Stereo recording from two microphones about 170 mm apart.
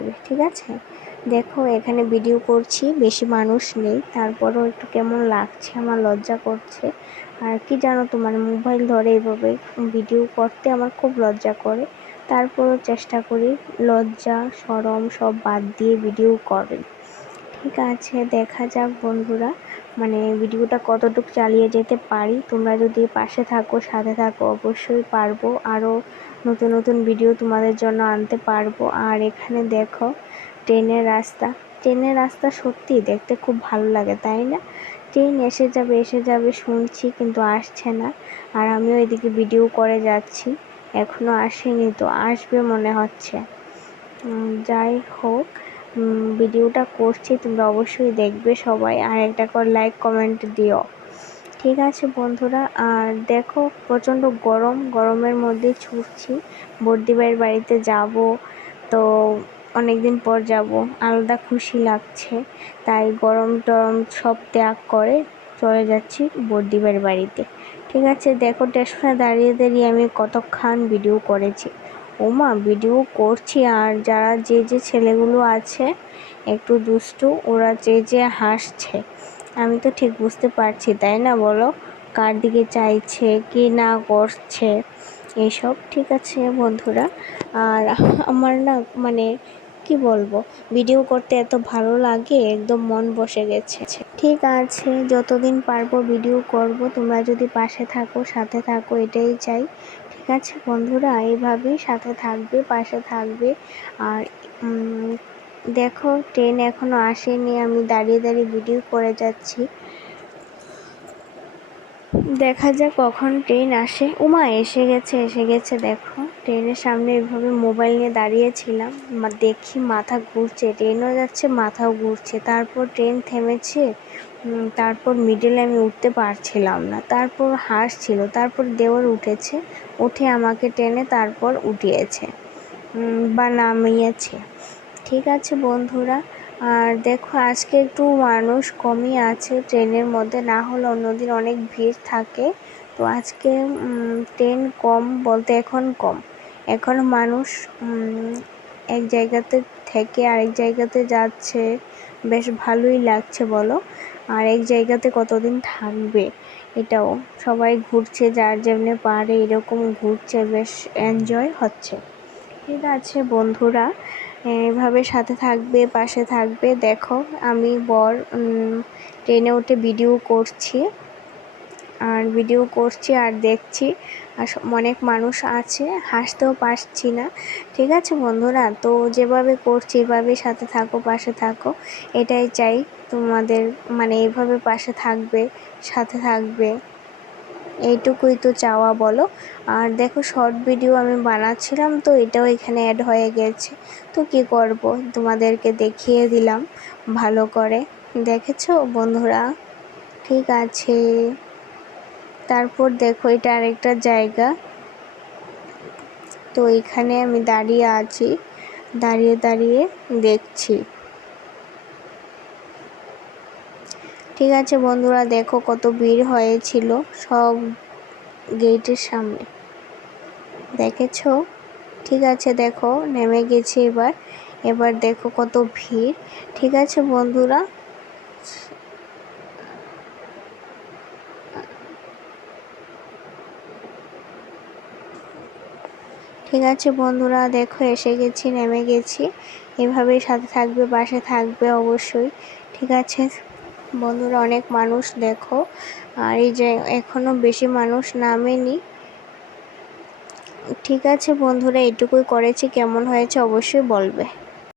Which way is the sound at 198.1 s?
10° left (ahead or behind).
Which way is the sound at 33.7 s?
30° left (ahead or behind).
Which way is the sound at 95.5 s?
35° left (ahead or behind).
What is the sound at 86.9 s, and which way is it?
Speech, 35° left (ahead or behind).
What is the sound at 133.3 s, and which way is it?
Speech, 25° left (ahead or behind).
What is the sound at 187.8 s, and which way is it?
A woman's voice, 25° left (ahead or behind).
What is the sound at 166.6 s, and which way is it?
Speech, 25° left (ahead or behind).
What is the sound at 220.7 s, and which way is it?
Speech, 25° left (ahead or behind).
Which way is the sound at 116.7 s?
25° left (ahead or behind).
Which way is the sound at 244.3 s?
30° left (ahead or behind).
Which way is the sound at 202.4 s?
25° left (ahead or behind).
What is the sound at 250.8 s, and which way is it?
Speech, 25° left (ahead or behind).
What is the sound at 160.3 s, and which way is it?
Speech, 20° left (ahead or behind).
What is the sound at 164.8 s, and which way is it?
A woman's voice, 40° left (ahead or behind).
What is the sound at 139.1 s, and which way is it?
Speech, 20° left (ahead or behind).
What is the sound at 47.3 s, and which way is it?
Speech, 30° left (ahead or behind).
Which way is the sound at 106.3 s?
25° left (ahead or behind).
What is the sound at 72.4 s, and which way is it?
Speech, 30° left (ahead or behind).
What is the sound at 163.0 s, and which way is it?
A woman's voice, 30° left (ahead or behind).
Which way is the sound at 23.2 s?
30° left (ahead or behind).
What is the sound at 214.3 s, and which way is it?
Speech, 25° left (ahead or behind).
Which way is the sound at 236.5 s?
25° left (ahead or behind).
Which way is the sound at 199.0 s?
25° left (ahead or behind).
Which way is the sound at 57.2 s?
30° left (ahead or behind).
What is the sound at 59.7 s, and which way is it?
Speech, 30° left (ahead or behind).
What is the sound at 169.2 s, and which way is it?
Speech, 25° left (ahead or behind).